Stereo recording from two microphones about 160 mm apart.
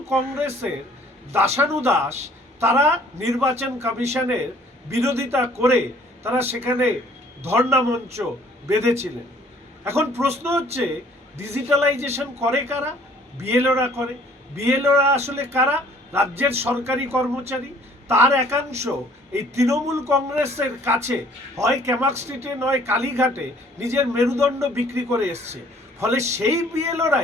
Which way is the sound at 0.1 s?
15° right (ahead or behind).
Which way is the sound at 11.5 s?
15° right (ahead or behind).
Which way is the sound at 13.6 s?
15° right (ahead or behind).